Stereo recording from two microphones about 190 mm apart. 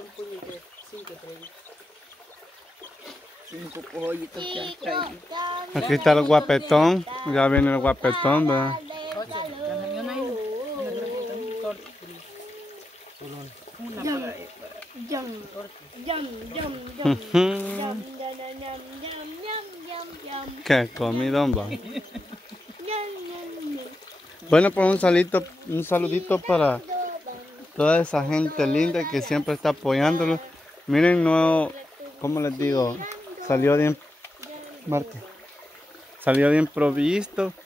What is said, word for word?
Un puñito de cinco traí. Cinco pollitos que han traído. Aquí está el guapetón. Ya viene el guapetón, ¿verdad? ¿Qué comidón va? Bueno, pues un saludito, un saludito para toda esa gente linda que siempre está apoyándolo. Miren, no, como les digo, salió de, Marta, salió de improviso.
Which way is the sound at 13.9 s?
15° right (ahead or behind).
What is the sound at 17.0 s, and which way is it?
Speech, centre (ahead or behind).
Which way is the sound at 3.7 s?
10° right (ahead or behind).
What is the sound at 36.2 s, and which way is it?
Speech, 5° right (ahead or behind).